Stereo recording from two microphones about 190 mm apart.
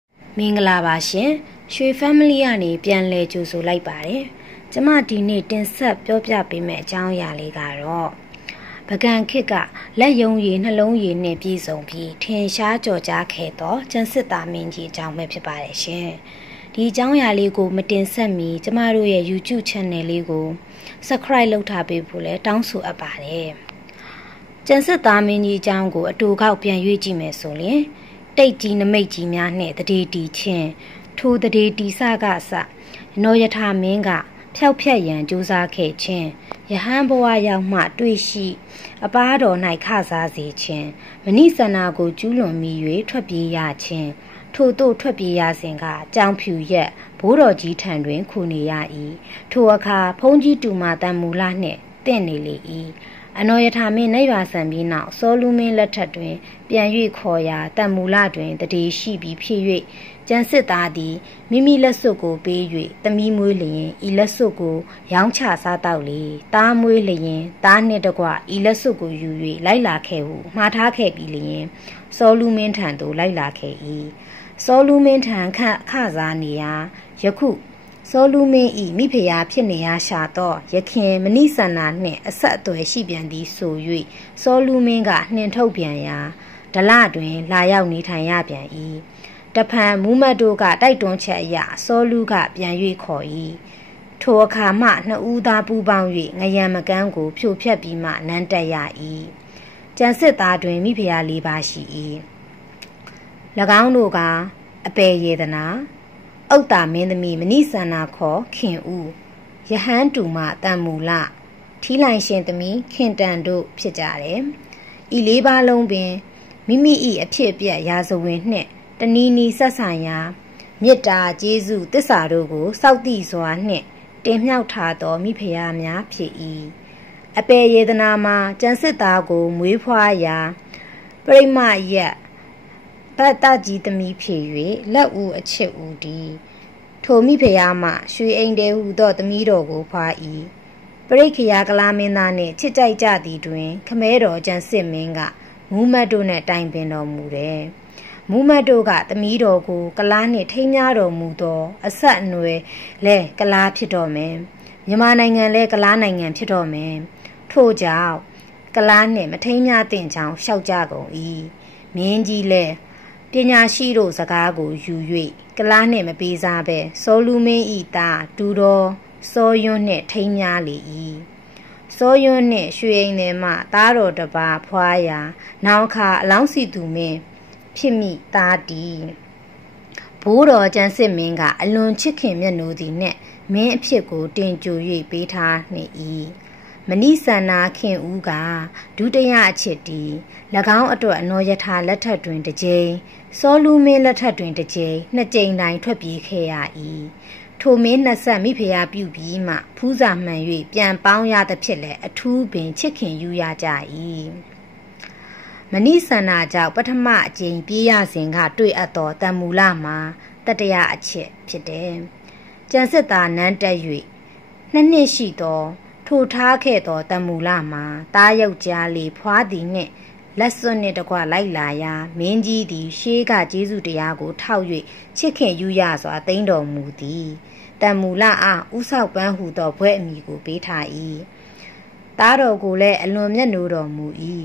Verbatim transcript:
မင်္ဂလာပါရှင်ရွှေ family ကနေပြန်လဲကြိုဆိုလိုက်ပါတယ်ကျမဒီနေ့တင်ဆက်ပြောပြပေးမယ့်အကြောင်းအရာလေးကတော့ပကံခေတ်ကလက်ယုံရည်နှလုံးရည်နဲ့ပြည့်စုံပြီးထင်ရှားကြော်ကြားခဲ့သောကျန်စစ်သားမင်းကြီးအကြောင်းပဲဖြစ်ပါတယ်ရှင်ဒီအကြောင်းအရာလေးကိုမတင်ဆက်မီကျမတို့ရဲ့ YouTube channel လေးကို subscribe လုပ်ထားပေးဖို့လဲတောင်းဆိုအပ်ပါတယ်ကျန်စစ်သားမင်းကြီးအကြောင်းကိုအတူကောက်ပြန်ရွေးကြည့်မယ်ဆိုရင်တိတ်ကြီးနမိတ်ကြီးများနဲ့တရေတီချင်းထိုတရေတီစကစနောယထာမင်းကဖျောက်ဖျက်ရန်ကြိုးစားခဲ့ခြင်းယဟန်ဘဝရောက်မှတွေ့ရှိအပားတော်၌ခစားစေခြင်းမဏိဆန္ဒကိုကျူးလွန်မိ၍ထွက်ပြေးရခြင်းထို့သို့ထွက်ပြေးရစဉ်ကကြောင်ဖြူရက်ဘိုးတော်ကြီးထံတွင်ခုနေရ၏ထိုအခါဖုံးကြီးတူမာတန်မူလနှင့်တင့်နေလေ၏အနောယထာမင်းနိဗ္ဗာန်ဆံပြီးနောက်စောလူမင်းလက်ထက်တွင်ပြန်၍ခေါ်ရာတန်မူလတွင်တတိရှိပြီးဖြစ်၍ကျန်စစ်သားသည်မိမိလက်စွပ်ကိုပေး၍သမီးမွေးလျင်ဤလက်စွပ်ကိုရောင်းချစားတောက်လေတားမွေးလျင်တားနှင့်တကွဤလက်စွပ်ကိုယူ၍လိုက်လာခဲ့ဟုမှားထားခဲ့ပြီးလျင်စောလူမင်းထံသို့လိုက်လာခဲ့၏စောလူမင်းထံခခစားနေရာယခုစောလူမင်းဤမိဖုရားဖြစ်နေရရှာတော့ယခင်မဏိဆန္ဒနှင့်အဆက်အသွယ်ရှိပြန်သည်ဆို၍စောလူမင်းကနှင်ထုတ်ပြန်ရာဒလတွင်လာရောက်နေထိုင်ရပြန်၏တဖန်မူမတ်တို့ကတိုက်တွန်းချက်အရစောလူကပြန်၍ခေါ်၏ထိုအခါမှနှစ်ဦးသားပူပေါင်း၍ငရံမကန်းကိုဖြိုဖျက်ပြီးမှနန်းတက်ရ၏ကျန်စစ်သားတွင်မိဖုရားလေးပါးရှိ၏၎င်းတို့ကအပေယေဒနာဥတ္တာမင်းသမီးမဏိဆန္ဒခေါ်ခင်ဦးယဟန်တူမတန်မူလထီလိုင်ရှင်သမီးခင်တန်တို့ဖြစ်ကြတယ်ဤလေးပါးလုံးပင်မိမိ၏အဖြစ်အပျက်ရာဇဝင်နှင့်တဏီနီဆက်ဆံရာမေတ္တာကျေးဇူးသစ္စာတို့ကိုစောင့်တည်စွာနှင့်တင်မြှောက်ထားသောမိဖုရားများဖြစ်၏အပေယေဒနာမှာကျန်စစ်သားကိုမွေးဖွားရာပရိမယက်ပတ္တကြီးသမီးဖြစ်၍လက်ဦးအချစ်ဦးသည်ထိုမိဖုရားမှရွှေအိမ်တဲဟုသောသမီးတော်ကိုဖွား၏ပရိခယာကလာမင်းသားနှင့်ချစ်ကြိုက်ကြသည်တွင်ခမဲတော်ကျန်စစ်မင်းကမူမတ်တို့နှင့်တိုင်ပင်တော်မူတယ်မူမတ်တို့ကသမီးတော်ကိုကလားနှင့်ထိမ်းများတော်မူသောအဆက်အနွယ်လဲကလားဖြစ်တော်မယ်မြန်မာနိုင်ငံလဲကလားနိုင်ငံဖြစ်တော်မယ်ထို့ကြောင့်ကလားနှင့်မထိမ်းများသင့်ကြောင်းလျှောက်ကြကုန်၏မင်းကြီးလဲပညာရှိတို့စကားကိုယူ၍ကလားနှင့်မပေးစားပဲစောလူမင်းဤသားဒူတော်စောယွန်းနှင့်ထိမ်းများလေ၏စောယွန်းနှင့်ရွှေအိမ်ထဲမှသားတော်တစ်ပါးဖွားရာနောက်အခါအလောင်းစီသူမင်းဖြစ်မိသားတီဘိုးတော်ကျန်စစ်မင်းကအလွန်ချစ်ခင်မြတ်နိုးသည်နှင့်မင်းအဖြစ်ကိုတင်ကြို၍ပေးထားနှင့်၏မဏိဆန္ဒခင်ဦးကဒုတိယအချစ်တီ၎င်းအတွက်အနောယထာလက်ထက်တွင်တစ်ကြိမ်စောလူမင်းလက်ထက်တွင်တစ်ကြိမ်နှစ်ကြိမ်တိုင်းထွက်ပြေးခဲ့ရ၏ထိုမင်းနှစ်ဆက်မိဖုရားပြုပြီးမှဖူးစာမှန်၍ပြန်ပေါင်းရသဖြင့်လည်းအထူးပင်ချစ်ခင်ယူရကြ၏မဏိဆန္ဒကြောင့်ပထမအကြိမ်ပြေးရစဉ်ကတွေ့အပ်သောတန်မူလမှာတတရာအချစ်ဖြစ်တယ်ကျန်စစ်သားနန်းတက်၍နှစ်နှစ်ရှိသောထိုထားခဲ့သောတန်မူလမှာတားယောက်ျားလေးဖွားသည်နှင့်လက်စွပ်နှင့်တကွလိုက်လာရာမင်းကြီးသည်ရှေးကကျေးဇူးတရားကိုထောက်၍ချစ်ခင်ယူရစွာသိမ်းတော်မူသည်တန်မူလအားဥဆောက်ပန်းဟူသောဘွဲ့အမည်ကိုပေးထား၏တားတော်ကိုလည်းအလွန်မြတ်နိုးတော်မူ၏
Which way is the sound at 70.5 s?
10° left (ahead or behind).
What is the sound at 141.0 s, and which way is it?
A woman's voice, 15° left (ahead or behind).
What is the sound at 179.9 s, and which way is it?
A woman's voice, 15° left (ahead or behind).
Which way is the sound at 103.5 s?
15° left (ahead or behind).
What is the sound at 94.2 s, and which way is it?
A woman's voice, 10° left (ahead or behind).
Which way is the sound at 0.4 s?
Centre (ahead or behind).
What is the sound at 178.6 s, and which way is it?
Speech, 35° left (ahead or behind).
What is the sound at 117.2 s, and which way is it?
A woman's voice, 15° left (ahead or behind).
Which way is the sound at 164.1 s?
15° left (ahead or behind).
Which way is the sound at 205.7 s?
15° left (ahead or behind).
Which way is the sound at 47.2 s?
10° left (ahead or behind).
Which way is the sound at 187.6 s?
15° left (ahead or behind).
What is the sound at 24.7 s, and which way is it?
A woman's voice, centre (ahead or behind).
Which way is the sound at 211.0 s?
15° left (ahead or behind).